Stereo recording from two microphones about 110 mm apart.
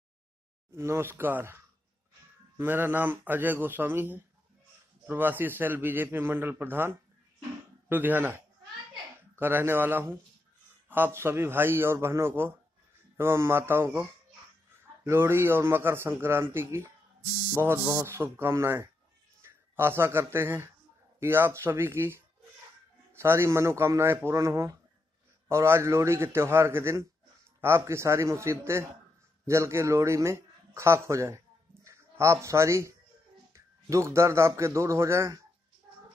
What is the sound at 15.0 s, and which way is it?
A man's voice, 20° right (ahead or behind).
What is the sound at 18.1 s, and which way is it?
A man's voice, 20° right (ahead or behind).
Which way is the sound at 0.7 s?
25° right (ahead or behind).